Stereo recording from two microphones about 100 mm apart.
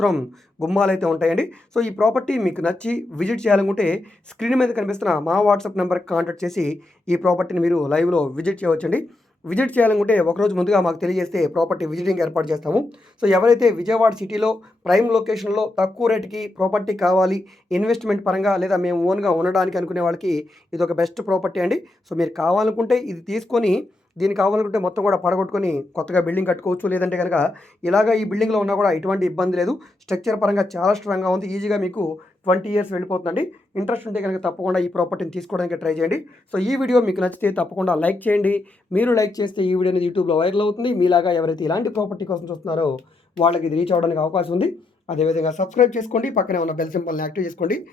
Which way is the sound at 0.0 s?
Centre (ahead or behind).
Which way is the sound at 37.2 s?
20° left (ahead or behind).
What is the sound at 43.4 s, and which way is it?
Speech, 75° left (ahead or behind).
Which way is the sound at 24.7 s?
35° right (ahead or behind).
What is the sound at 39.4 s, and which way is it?
Speech, 55° left (ahead or behind).